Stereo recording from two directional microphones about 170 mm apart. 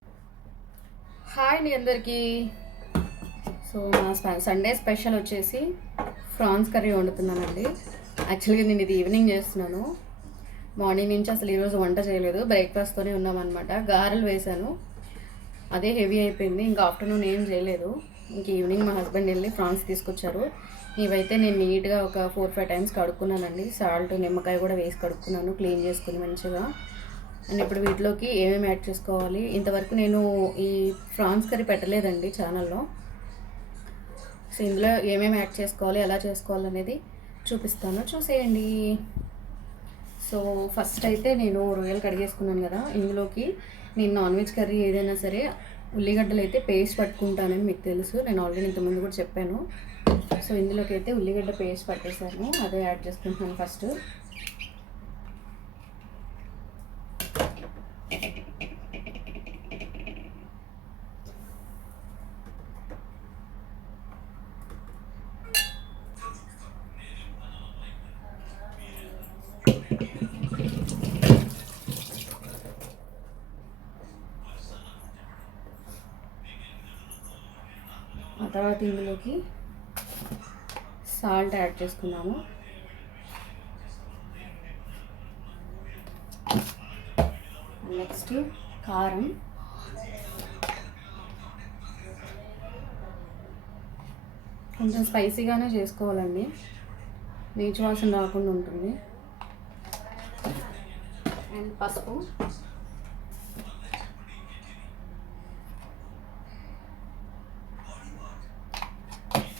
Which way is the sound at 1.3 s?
55° left (ahead or behind).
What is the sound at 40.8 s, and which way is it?
A woman's voice, 60° left (ahead or behind).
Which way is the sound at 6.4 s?
55° left (ahead or behind).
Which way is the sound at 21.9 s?
55° left (ahead or behind).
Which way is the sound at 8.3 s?
55° left (ahead or behind).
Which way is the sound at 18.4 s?
55° left (ahead or behind).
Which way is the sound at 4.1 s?
60° left (ahead or behind).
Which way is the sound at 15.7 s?
50° left (ahead or behind).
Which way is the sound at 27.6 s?
50° left (ahead or behind).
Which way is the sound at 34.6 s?
50° left (ahead or behind).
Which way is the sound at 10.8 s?
55° left (ahead or behind).